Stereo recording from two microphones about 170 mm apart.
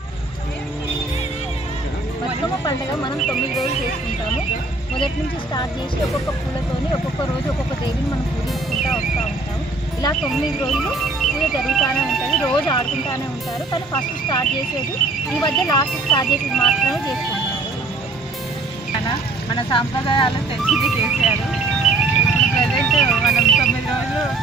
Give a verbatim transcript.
బతుకమ్మ పండుగ మనం తొమ్మిది రోజులు చేసుకుంటాము. మొదటి నుంచి స్టార్ట్ చేసి ఒక్కొక్క పూలతోని ఒక్కొక్క రోజు ఒక్కొక్క దేవిని మనం పూజించుకుంటూ వస్తూ ఉంటాము. ఇలా తొమ్మిది రోజులు పూజ జరుగుతూనే ఉంటుంది, రోజు ఆడుకుంటూనే ఉంటారు. కానీ ఫస్ట్ స్టార్ట్ చేసేది ఈ మధ్య లాస్ట్ స్టార్ట్ చేసేది మాత్రమే చేసుకుంటారు. మన సాంప్రదాయాలు తెలిసింది చేశారు. ప్రజెంట్ మనం తొమ్మిది రోజులు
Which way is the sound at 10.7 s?
Centre (ahead or behind).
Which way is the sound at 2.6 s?
25° left (ahead or behind).